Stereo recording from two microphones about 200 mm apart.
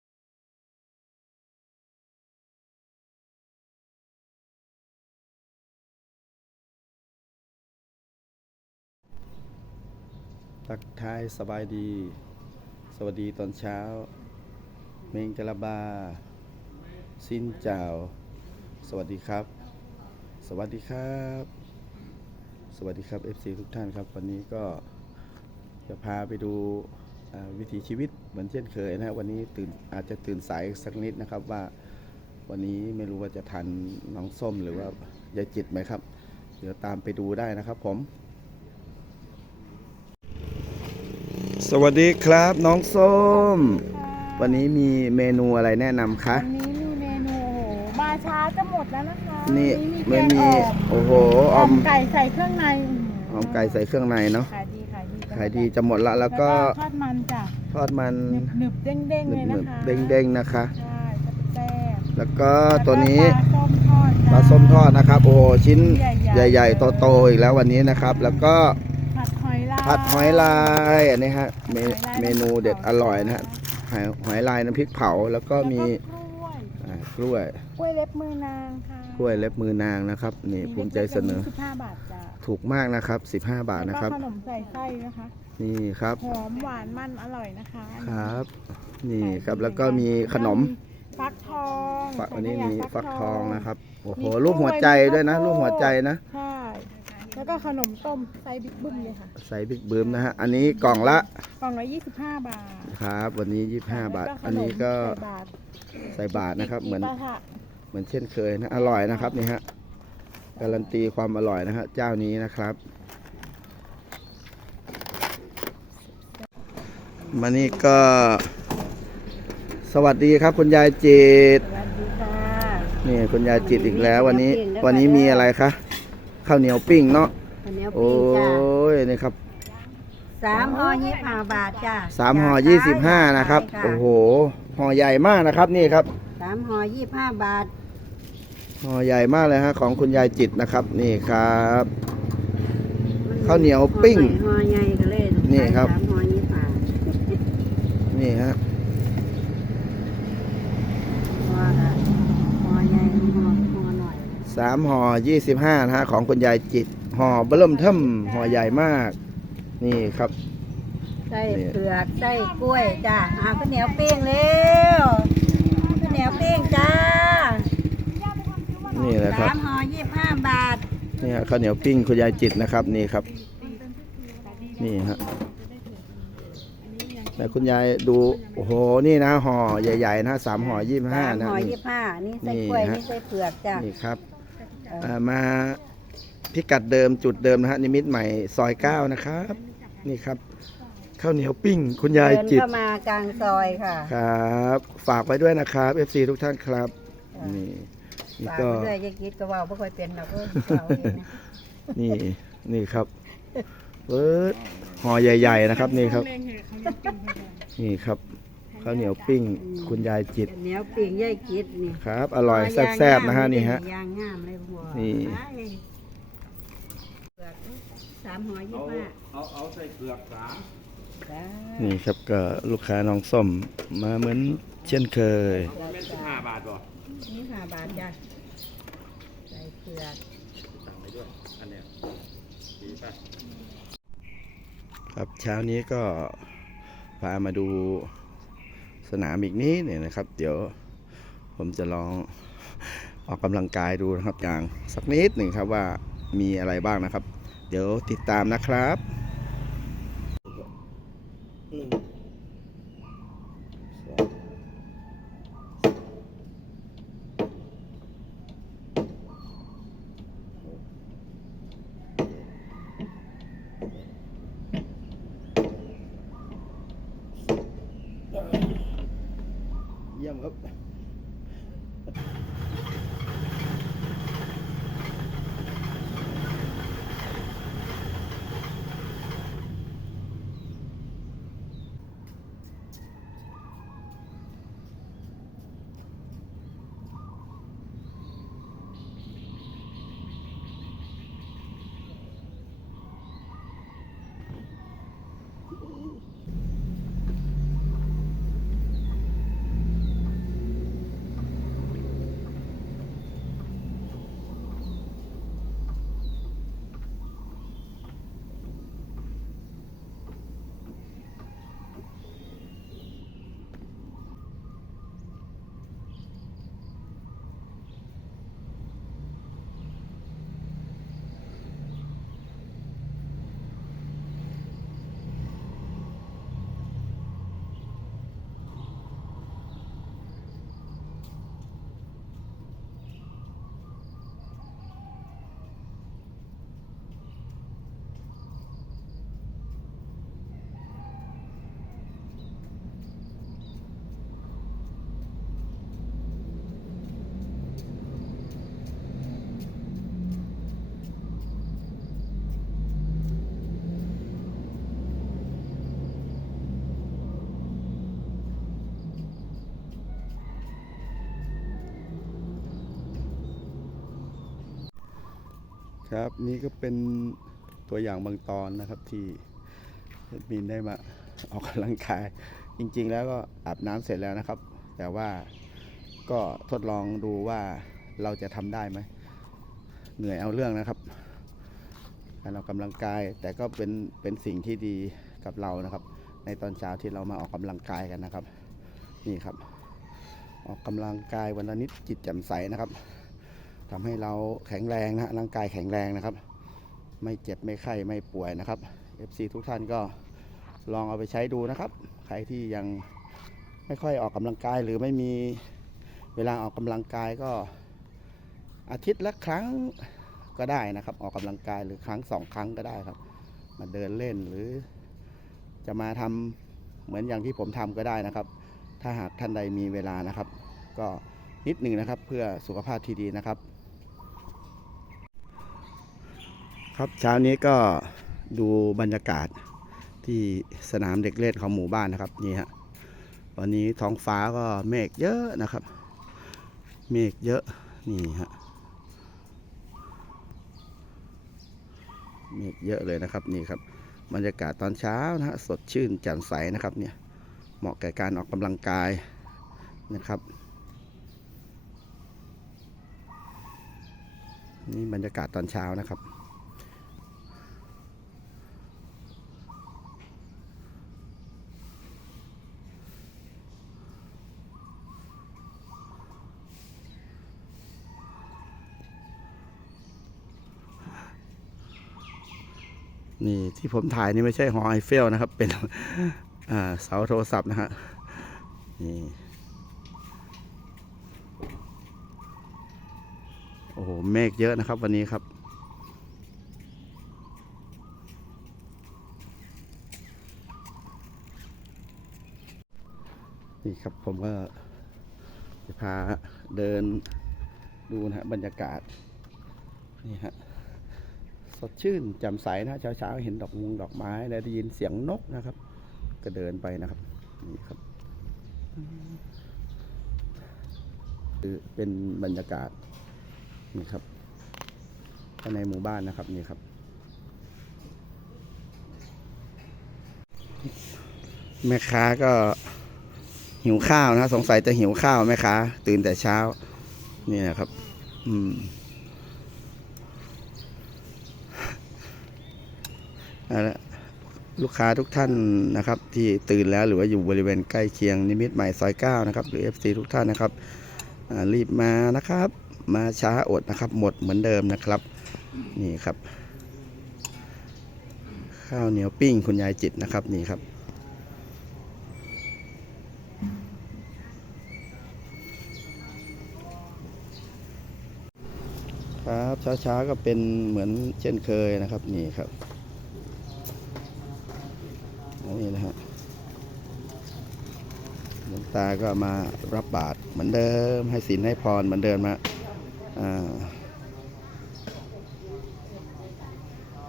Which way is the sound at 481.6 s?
60° right (ahead or behind).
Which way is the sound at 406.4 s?
Centre (ahead or behind).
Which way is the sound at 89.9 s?
20° right (ahead or behind).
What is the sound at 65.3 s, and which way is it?
Speech, 15° right (ahead or behind).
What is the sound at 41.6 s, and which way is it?
Speech, centre (ahead or behind).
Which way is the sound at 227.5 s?
15° left (ahead or behind).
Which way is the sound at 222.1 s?
5° left (ahead or behind).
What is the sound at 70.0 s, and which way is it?
Speech, 10° right (ahead or behind).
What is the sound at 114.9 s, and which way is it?
Crushing, 5° right (ahead or behind).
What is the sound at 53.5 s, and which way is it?
Speech, centre (ahead or behind).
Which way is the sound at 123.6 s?
10° right (ahead or behind).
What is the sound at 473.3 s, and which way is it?
Speech, centre (ahead or behind).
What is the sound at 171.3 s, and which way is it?
Speech, centre (ahead or behind).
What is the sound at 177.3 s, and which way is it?
Speech, 30° left (ahead or behind).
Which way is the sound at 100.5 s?
20° right (ahead or behind).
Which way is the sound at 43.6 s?
10° right (ahead or behind).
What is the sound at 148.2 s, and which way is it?
Speech, centre (ahead or behind).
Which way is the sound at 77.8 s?
20° right (ahead or behind).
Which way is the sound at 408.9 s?
Centre (ahead or behind).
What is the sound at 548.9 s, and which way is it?
Speech, centre (ahead or behind).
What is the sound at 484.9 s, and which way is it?
Speech, 5° left (ahead or behind).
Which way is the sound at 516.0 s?
10° right (ahead or behind).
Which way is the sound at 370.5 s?
Centre (ahead or behind).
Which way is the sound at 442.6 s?
Centre (ahead or behind).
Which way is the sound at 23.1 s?
Centre (ahead or behind).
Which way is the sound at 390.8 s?
Centre (ahead or behind).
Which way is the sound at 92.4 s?
5° right (ahead or behind).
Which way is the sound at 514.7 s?
5° right (ahead or behind).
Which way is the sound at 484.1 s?
5° left (ahead or behind).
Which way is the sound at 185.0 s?
5° right (ahead or behind).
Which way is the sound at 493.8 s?
5° left (ahead or behind).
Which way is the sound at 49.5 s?
15° right (ahead or behind).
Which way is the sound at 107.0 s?
20° right (ahead or behind).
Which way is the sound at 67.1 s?
15° right (ahead or behind).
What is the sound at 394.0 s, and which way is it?
Speech, centre (ahead or behind).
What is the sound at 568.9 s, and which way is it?
Speech, centre (ahead or behind).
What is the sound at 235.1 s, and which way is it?
Speech, 5° right (ahead or behind).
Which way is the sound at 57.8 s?
Centre (ahead or behind).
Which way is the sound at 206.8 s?
15° right (ahead or behind).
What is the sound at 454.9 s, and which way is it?
Speech, 5° left (ahead or behind).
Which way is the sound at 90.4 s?
10° right (ahead or behind).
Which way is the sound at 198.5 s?
Centre (ahead or behind).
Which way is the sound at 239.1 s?
5° right (ahead or behind).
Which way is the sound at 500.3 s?
Centre (ahead or behind).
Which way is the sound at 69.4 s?
5° left (ahead or behind).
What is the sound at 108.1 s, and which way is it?
Speech, 5° right (ahead or behind).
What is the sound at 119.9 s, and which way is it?
Speech, 5° right (ahead or behind).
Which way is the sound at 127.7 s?
15° right (ahead or behind).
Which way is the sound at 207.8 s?
Centre (ahead or behind).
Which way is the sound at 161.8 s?
15° right (ahead or behind).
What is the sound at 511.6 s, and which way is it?
Speech, 15° right (ahead or behind).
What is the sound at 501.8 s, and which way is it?
Speech, 5° right (ahead or behind).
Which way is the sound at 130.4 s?
10° right (ahead or behind).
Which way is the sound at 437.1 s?
Centre (ahead or behind).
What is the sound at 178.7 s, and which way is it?
Speech, centre (ahead or behind).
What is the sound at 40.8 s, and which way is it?
Vehicle, 40° right (ahead or behind).